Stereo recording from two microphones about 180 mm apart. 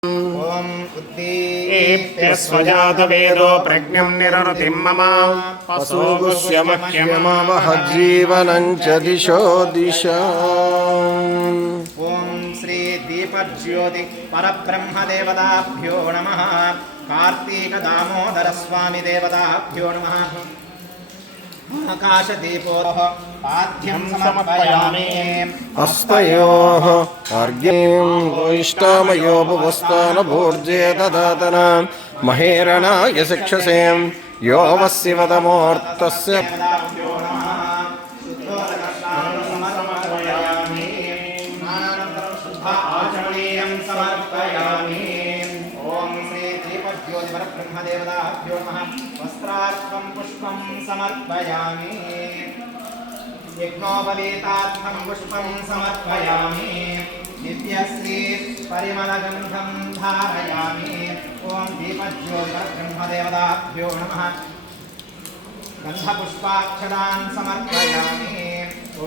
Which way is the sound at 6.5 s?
40° left (ahead or behind).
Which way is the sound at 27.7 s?
5° right (ahead or behind).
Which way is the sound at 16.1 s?
90° right.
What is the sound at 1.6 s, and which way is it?
Music, 40° left (ahead or behind).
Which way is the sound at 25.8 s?
10° left (ahead or behind).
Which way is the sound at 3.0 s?
40° left (ahead or behind).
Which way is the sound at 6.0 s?
30° left (ahead or behind).